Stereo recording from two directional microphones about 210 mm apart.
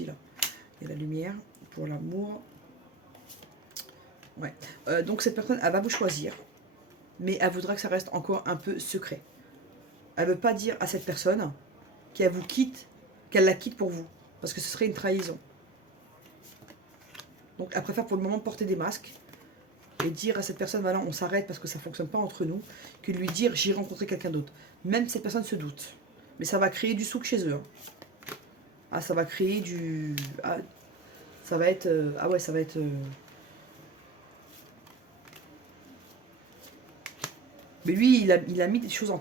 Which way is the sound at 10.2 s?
45° right (ahead or behind).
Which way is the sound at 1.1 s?
45° right (ahead or behind).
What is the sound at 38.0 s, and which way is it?
Speech, 50° right (ahead or behind).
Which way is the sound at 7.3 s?
50° right (ahead or behind).